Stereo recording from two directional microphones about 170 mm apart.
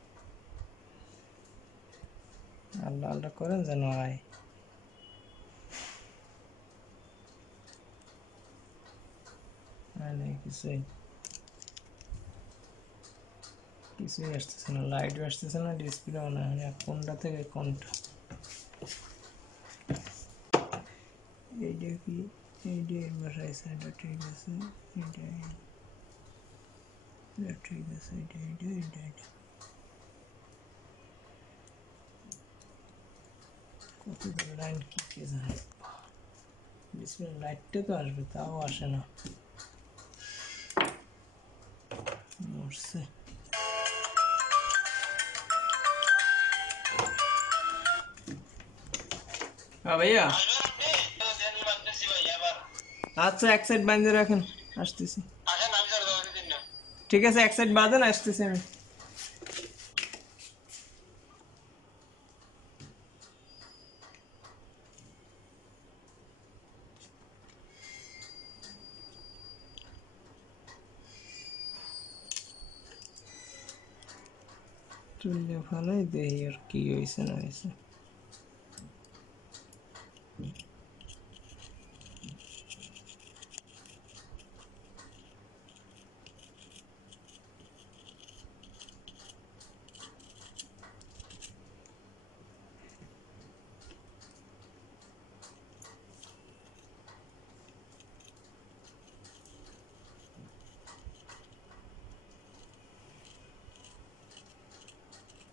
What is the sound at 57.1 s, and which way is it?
Speech, 5° left (ahead or behind).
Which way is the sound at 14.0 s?
10° left (ahead or behind).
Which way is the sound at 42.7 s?
Centre (ahead or behind).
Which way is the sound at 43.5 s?
15° right (ahead or behind).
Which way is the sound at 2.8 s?
5° left (ahead or behind).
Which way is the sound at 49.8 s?
5° right (ahead or behind).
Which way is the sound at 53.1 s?
5° left (ahead or behind).